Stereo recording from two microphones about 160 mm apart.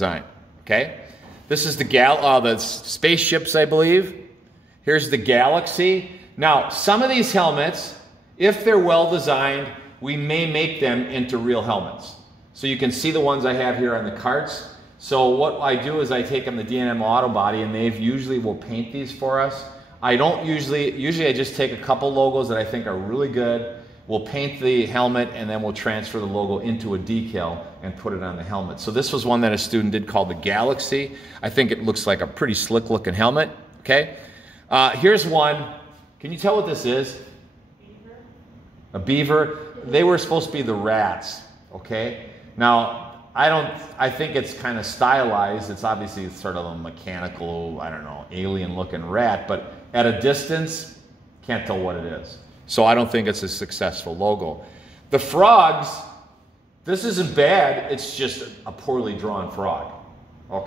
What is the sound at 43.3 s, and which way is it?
A man's voice, 5° right (ahead or behind).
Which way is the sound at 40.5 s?
5° right (ahead or behind).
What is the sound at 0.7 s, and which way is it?
A man's voice, 5° right (ahead or behind).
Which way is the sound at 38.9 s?
10° right (ahead or behind).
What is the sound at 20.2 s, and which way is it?
A man's voice, centre (ahead or behind).